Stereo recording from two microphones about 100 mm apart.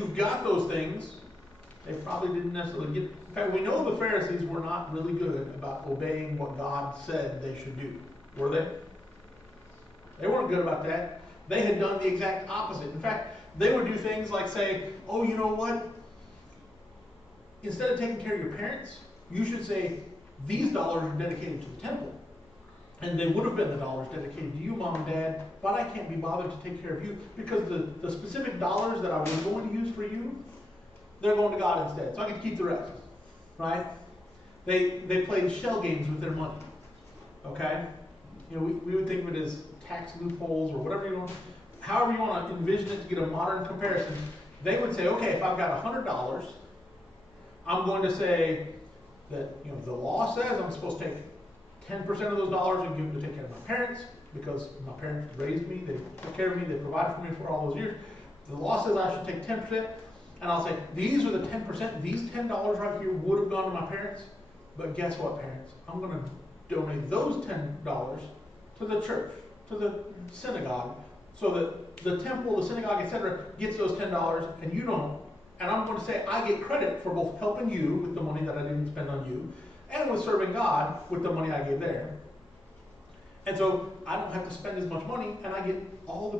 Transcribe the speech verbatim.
who've got those things, they probably didn't necessarily get. In fact, we know the Pharisees were not really good about obeying what God said they should do. Were they? They weren't good about that. They had done the exact opposite. In fact, they would do things like say, oh, you know what? Instead of taking care of your parents, you should say, these dollars are dedicated to the temple. And they would have been the dollars dedicated to you, Mom and Dad, but I can't be bothered to take care of you because the, the specific dollars that I was going to use for you, they're going to God instead. So I get to keep the rest. Right? They they played shell games with their money. Okay? You know, we, we would think of it as tax loopholes or whatever you want. However you want to envision it to get a modern comparison, they would say, okay, if I've got one hundred dollars, I'm going to say that, you know, the law says I'm supposed to take ten percent of those dollars and give them to take care of my parents because my parents raised me, they took care of me, they provided for me for all those years. The law says I should take ten percent, and I'll say, these are the ten percent, these ten dollars right here would have gone to my parents, but guess what, parents? I'm going to donate those ten dollars to the church, to the synagogue, so that the temple, the synagogue, et cetera, gets those ten dollars and you don't. And I'm going to say I get credit for both helping you with the money that I didn't spend on you and with serving God with the money I gave there. And so I don't have to spend as much money and I get all the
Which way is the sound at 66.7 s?
10° left (ahead or behind).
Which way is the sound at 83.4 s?
10° left (ahead or behind).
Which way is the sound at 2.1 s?
10° left (ahead or behind).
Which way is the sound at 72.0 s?
10° left (ahead or behind).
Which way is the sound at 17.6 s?
10° left (ahead or behind).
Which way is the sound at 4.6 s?
5° left (ahead or behind).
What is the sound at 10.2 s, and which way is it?
A man's voice, 10° left (ahead or behind).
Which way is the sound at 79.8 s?
10° left (ahead or behind).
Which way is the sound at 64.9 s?
10° left (ahead or behind).